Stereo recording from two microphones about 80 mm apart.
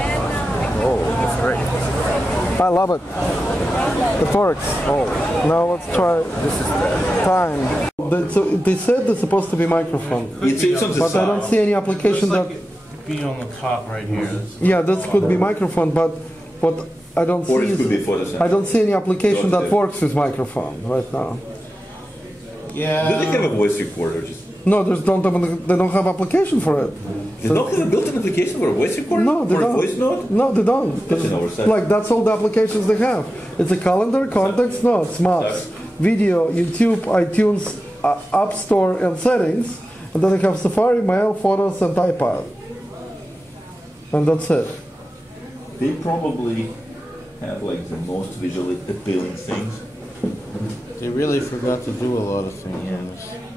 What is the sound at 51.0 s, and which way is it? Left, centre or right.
Speech, left.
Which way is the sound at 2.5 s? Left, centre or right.
Left.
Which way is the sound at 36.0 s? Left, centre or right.
Centre.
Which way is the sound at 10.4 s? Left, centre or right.
Left.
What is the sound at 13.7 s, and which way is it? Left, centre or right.
A man's voice, centre.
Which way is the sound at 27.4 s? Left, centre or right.
Left.